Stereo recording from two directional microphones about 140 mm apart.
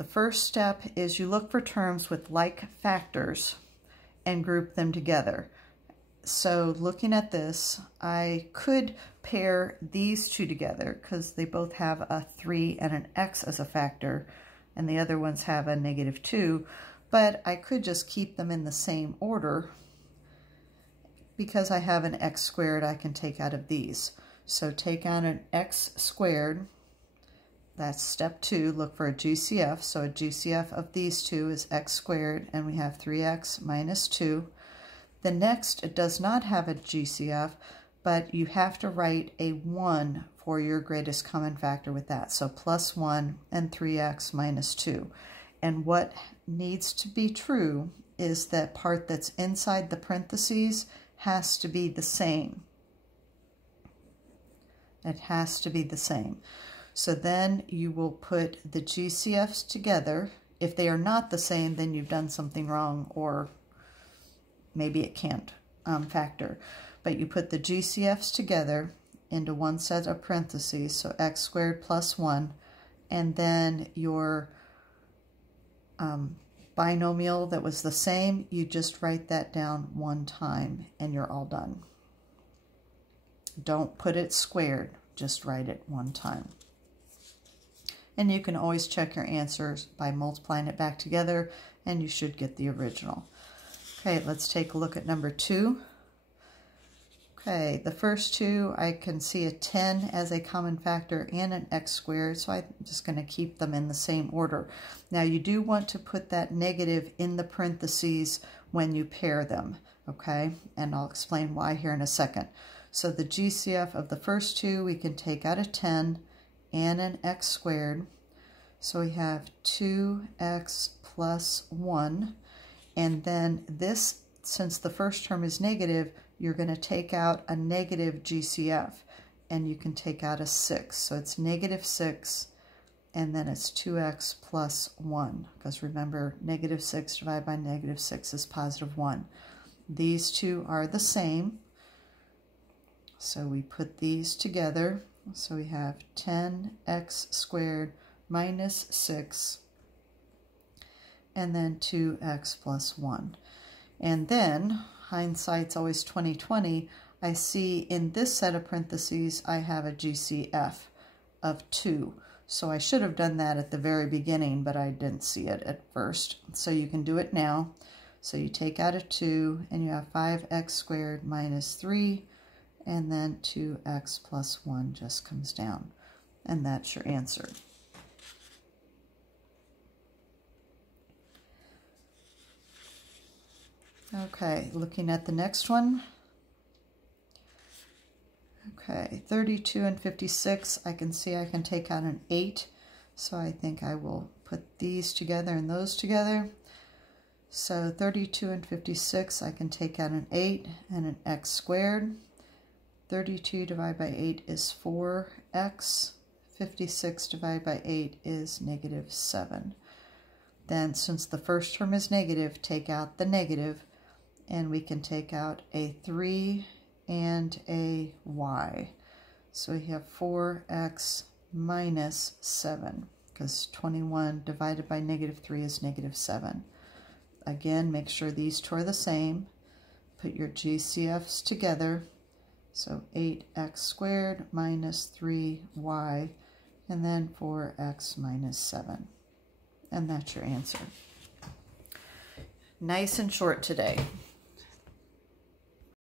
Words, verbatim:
The first step is you look for terms with like factors and group them together. So looking at this, I could pair these two together because they both have a three and an x as a factor, and the other ones have a negative two, but I could just keep them in the same order. Because I have an x squared, I can take out of these. So take on an x squared. That's step two, look for a G C F. So a G C F of these two is x squared, and we have three x minus two. The next, it does not have a G C F, but you have to write a one for your greatest common factor with that. So plus one and three x minus two. And what needs to be true is that part that's inside the parentheses has to be the same. It has to be the same. So then you will put the G C Fs together. If they are not the same, then you've done something wrong, or maybe it can't um, factor. But you put the G C Fs together into one set of parentheses, so x squared plus one, and then your um, binomial that was the same, you just write that down one time and you're all done. Don't put it squared, just write it one time. And you can always check your answers by multiplying it back together, and you should get the original. Okay, let's take a look at number two. Okay, the first two, I can see a ten as a common factor and an x squared, so I'm just going to keep them in the same order. Now, you do want to put that negative in the parentheses when you pair them, okay? And I'll explain why here in a second. So the G C F of the first two, we can take out a ten and an x squared. So we have two x plus one. And then this, since the first term is negative, you're going to take out a negative G C F. And you can take out a six. So it's negative six, and then it's two x plus one. Because remember, negative six divided by negative six is positive one. These two are the same. So we put these together. So we have ten x squared minus six, and then two x plus one. And then, hindsight's always twenty twenty, I see in this set of parentheses, I have a G C F of two. So I should have done that at the very beginning, but I didn't see it at first. So you can do it now. So you take out a two, and you have five x squared minus three, and then two x plus one just comes down. And that's your answer. Okay, looking at the next one. Okay, thirty-two and fifty-six, I can see I can take out an eight. So I think I will put these together and those together. So thirty-two and fifty-six, I can take out an eight and an x squared. thirty-two divided by eight is four x. fifty-six divided by eight is negative seven. Then, since the first term is negative, take out the negative, and we can take out a three and a y. So we have four x minus seven, because twenty-one divided by negative three is negative seven. Again, make sure these two are the same. Put your G C Fs together. So eight x squared minus three y, and then four x minus seven. And that's your answer. Nice and short today.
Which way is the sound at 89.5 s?
25° right (ahead or behind).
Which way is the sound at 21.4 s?
25° right (ahead or behind).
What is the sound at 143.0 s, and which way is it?
Speech, 25° right (ahead or behind).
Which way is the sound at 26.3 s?
25° right (ahead or behind).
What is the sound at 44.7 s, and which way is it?
Speech, 25° right (ahead or behind).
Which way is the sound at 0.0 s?
25° right (ahead or behind).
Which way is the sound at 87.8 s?
25° right (ahead or behind).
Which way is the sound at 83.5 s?
25° right (ahead or behind).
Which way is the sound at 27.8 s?
20° right (ahead or behind).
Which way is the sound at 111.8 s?
25° right (ahead or behind).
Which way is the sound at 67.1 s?
25° right (ahead or behind).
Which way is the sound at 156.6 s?
25° right (ahead or behind).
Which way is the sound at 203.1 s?
25° right (ahead or behind).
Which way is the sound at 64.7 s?
20° right (ahead or behind).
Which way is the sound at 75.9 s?
25° right (ahead or behind).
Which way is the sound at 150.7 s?
30° right (ahead or behind).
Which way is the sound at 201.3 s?
25° right (ahead or behind).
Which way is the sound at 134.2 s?
25° right (ahead or behind).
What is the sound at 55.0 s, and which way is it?
Speech, 20° right (ahead or behind).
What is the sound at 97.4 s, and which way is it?
Speech, 25° right (ahead or behind).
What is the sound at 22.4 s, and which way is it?
Speech, 25° right (ahead or behind).